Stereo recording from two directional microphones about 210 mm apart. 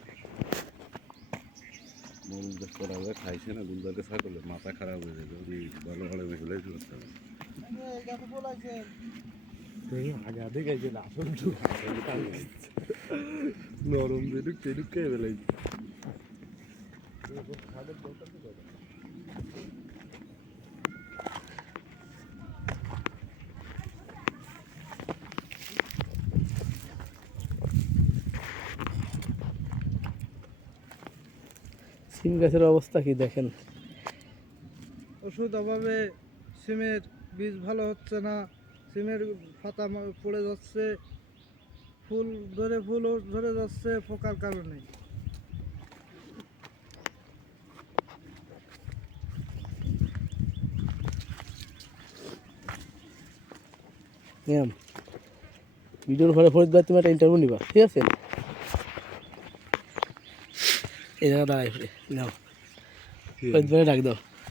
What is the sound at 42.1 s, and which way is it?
Speech, 40° right (ahead or behind).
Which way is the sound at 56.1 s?
15° right (ahead or behind).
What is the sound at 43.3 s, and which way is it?
Speech, 40° right (ahead or behind).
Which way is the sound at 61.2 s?
50° right (ahead or behind).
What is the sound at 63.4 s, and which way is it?
Speech, 20° right (ahead or behind).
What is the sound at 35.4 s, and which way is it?
Speech, 45° right (ahead or behind).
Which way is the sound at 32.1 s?
10° right (ahead or behind).